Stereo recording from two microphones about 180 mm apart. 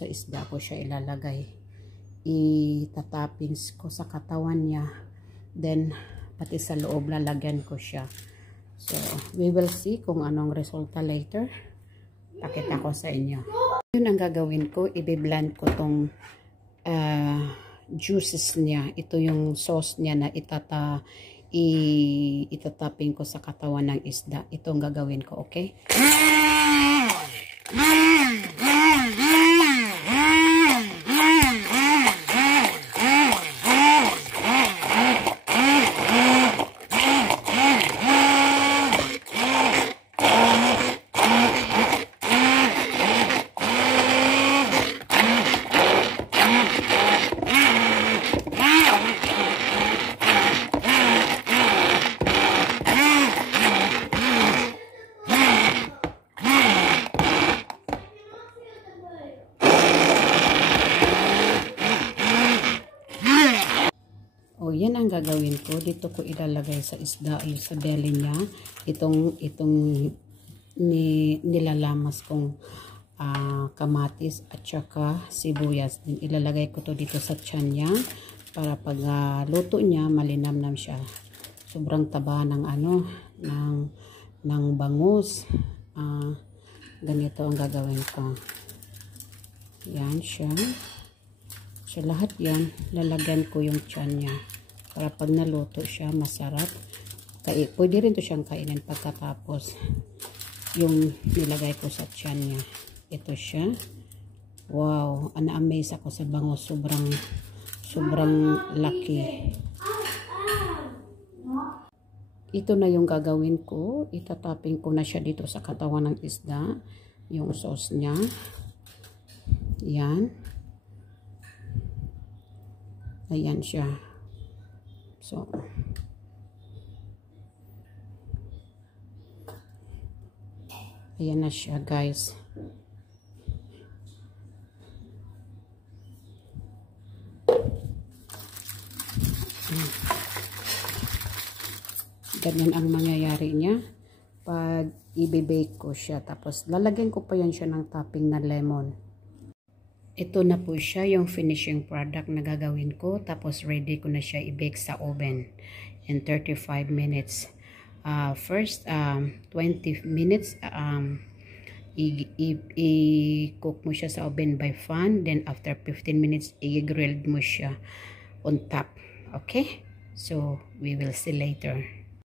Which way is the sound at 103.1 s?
40° left (ahead or behind).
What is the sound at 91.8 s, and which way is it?
Speech, 45° left (ahead or behind).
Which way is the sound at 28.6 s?
20° right (ahead or behind).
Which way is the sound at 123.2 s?
30° left (ahead or behind).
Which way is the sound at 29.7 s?
Centre (ahead or behind).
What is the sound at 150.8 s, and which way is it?
Speech, centre (ahead or behind).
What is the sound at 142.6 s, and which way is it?
A woman's voice, 45° left (ahead or behind).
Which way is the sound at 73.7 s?
40° left (ahead or behind).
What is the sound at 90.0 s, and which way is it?
Speech, 45° left (ahead or behind).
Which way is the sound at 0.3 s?
20° left (ahead or behind).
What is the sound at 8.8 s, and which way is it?
Speech, 30° left (ahead or behind).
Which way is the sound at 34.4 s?
10° right (ahead or behind).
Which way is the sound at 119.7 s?
30° left (ahead or behind).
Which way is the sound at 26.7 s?
25° right (ahead or behind).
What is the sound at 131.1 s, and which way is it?
Speech, 30° left (ahead or behind).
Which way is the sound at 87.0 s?
35° left (ahead or behind).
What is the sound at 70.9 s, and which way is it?
Speech, 35° left (ahead or behind).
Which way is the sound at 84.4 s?
40° left (ahead or behind).